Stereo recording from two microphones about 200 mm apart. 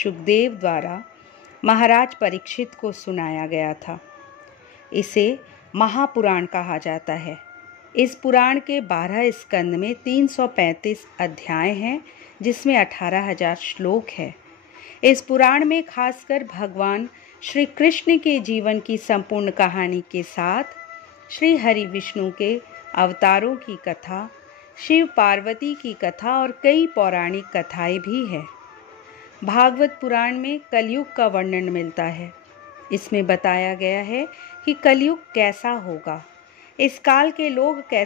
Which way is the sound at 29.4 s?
50° left (ahead or behind).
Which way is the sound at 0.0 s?
40° left (ahead or behind).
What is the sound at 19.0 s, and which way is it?
Speech, 40° left (ahead or behind).